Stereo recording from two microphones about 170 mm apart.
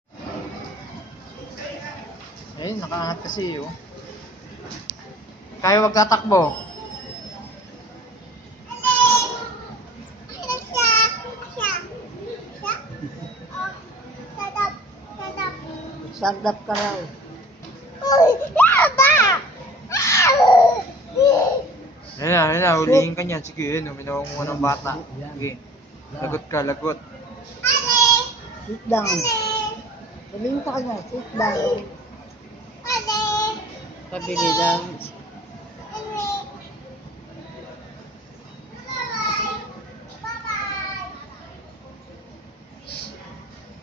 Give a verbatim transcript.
Ayun, nakaangat kasi oh. Kaya wag tatakbo. Sardap ka raw. Ayan na, ayan na, hulihin ka niyan. Sige, yun, may nakunguha ng bata. Sige, lagot ka, lagot. Sit down. Hulihin ka niya, sit down. Pabili lang.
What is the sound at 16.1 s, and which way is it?
A woman's voice, centre (ahead or behind).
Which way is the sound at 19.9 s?
15° left (ahead or behind).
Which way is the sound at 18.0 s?
20° left (ahead or behind).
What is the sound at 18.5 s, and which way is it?
Children playing, 10° left (ahead or behind).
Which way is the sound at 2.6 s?
25° left (ahead or behind).